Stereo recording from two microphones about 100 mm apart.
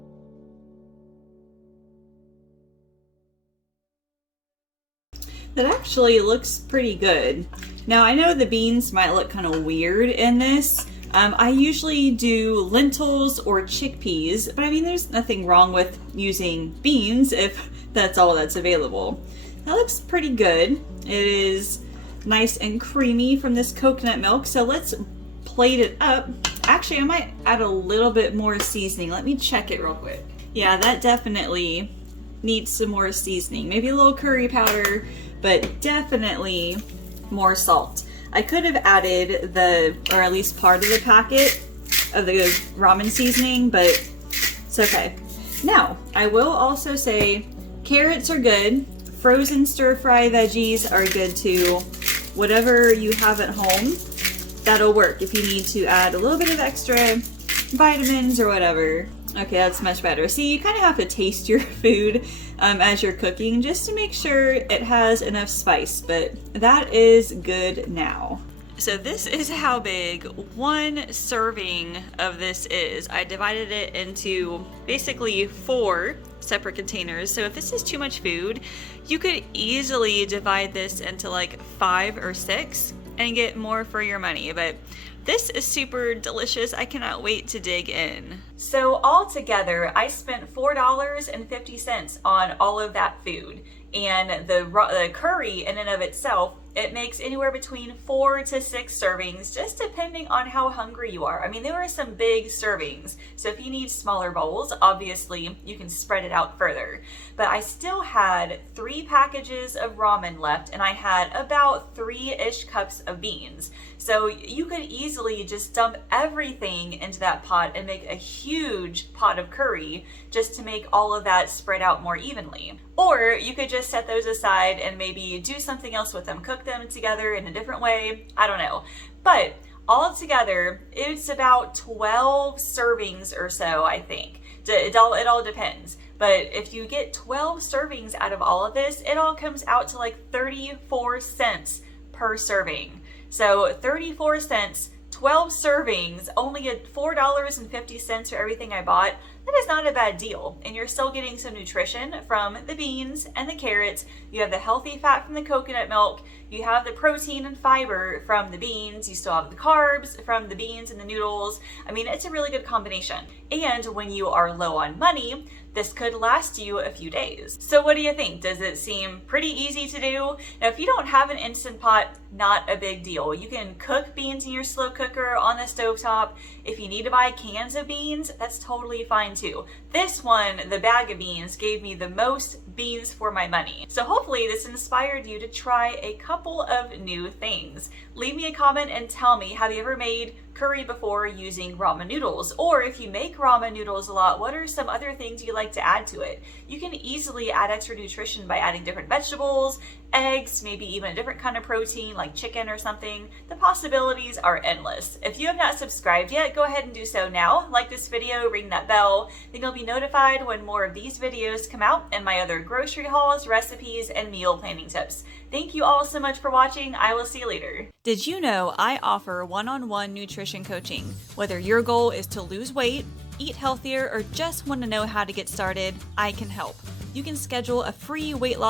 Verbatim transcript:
That actually looks pretty good. Now I know the beans might look kind of weird in this. Um, I usually do lentils or chickpeas, but I mean there's nothing wrong with using beans if that's all that's available. That looks pretty good. It is nice and creamy from this coconut milk, so let's plate it up. Actually, I might add a little bit more seasoning. Let me check it real quick. Yeah, that definitely needs some more seasoning. Maybe a little curry powder, but definitely more salt. I could have added the, or at least part of the packet of the ramen seasoning, but it's okay. Now, I will also say carrots are good. Frozen stir-fry veggies are good too. Whatever you have at home, that'll work if you need to add a little bit of extra vitamins or whatever. Okay, that's much better. See, you kind of have to taste your food um, as you're cooking just to make sure it has enough spice, but that is good now. So this is how big one serving of this is. I divided it into basically four separate containers. So if this is too much food, you could easily divide this into like five or six and get more for your money. But this is super delicious. I cannot wait to dig in. So altogether, I spent four dollars and fifty cents on all of that food. And the, the curry in and of itself, it makes anywhere between four to six servings, just depending on how hungry you are. I mean, there are some big servings. So if you need smaller bowls, obviously you can spread it out further. But I still had three packages of ramen left, and I had about three-ish cups of beans. So you could easily just dump everything into that pot and make a huge pot of curry just to make all of that spread out more evenly. Or you could just set those aside and maybe do something else with them, cook them together in a different way. I don't know. But all together, it's about twelve servings or so, I think. It all, it all depends. But if you get twelve servings out of all of this, it all comes out to like thirty-four cents per serving. So thirty-four cents, twelve servings, only at four dollars and fifty cents for everything I bought. That is not a bad deal. And you're still getting some nutrition from the beans and the carrots. You have the healthy fat from the coconut milk. You have the protein and fiber from the beans. You still have the carbs from the beans and the noodles. I mean, it's a really good combination. And when you are low on money, this could last you a few days. So what do you think? Does it seem pretty easy to do? Now, if you don't have an Instant Pot, not a big deal. You can cook beans in your slow cooker on the stovetop. If you need to buy cans of beans, that's totally fine too. This one, the bag of beans, gave me the most beans for my money. So hopefully this inspired you to try a couple of new things. Leave me a comment and tell me, have you ever made curry before using ramen noodles? Or if you make ramen noodles a lot, what are some other things you like to add to it? You can easily add extra nutrition by adding different vegetables, eggs, maybe even a different kind of protein like chicken or something. The possibilities are endless. If you have not subscribed yet, go ahead and do so now. Like this video, ring that bell, then you'll be notified when more of these videos come out and my other grocery hauls, recipes, and meal planning tips. Thank you all so much for watching. I will see you later. Did you know I offer one-on-one nutrition coaching? Whether your goal is to lose weight, eat healthier, or just want to know how to get started, I can help. You can schedule a free weight loss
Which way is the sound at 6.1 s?
90° right.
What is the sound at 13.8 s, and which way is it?
A woman's voice, 70° right (ahead or behind).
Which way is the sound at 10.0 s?
90° right.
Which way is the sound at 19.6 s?
90° right.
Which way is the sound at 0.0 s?
Centre (ahead or behind).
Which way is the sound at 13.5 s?
90° right.